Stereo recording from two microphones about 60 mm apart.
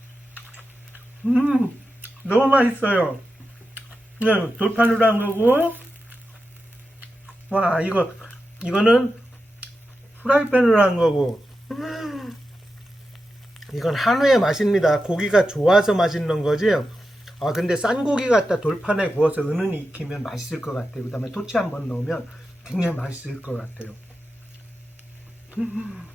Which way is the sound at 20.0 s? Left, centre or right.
Centre.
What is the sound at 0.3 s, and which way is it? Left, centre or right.
Typing, right.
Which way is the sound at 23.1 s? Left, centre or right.
Right.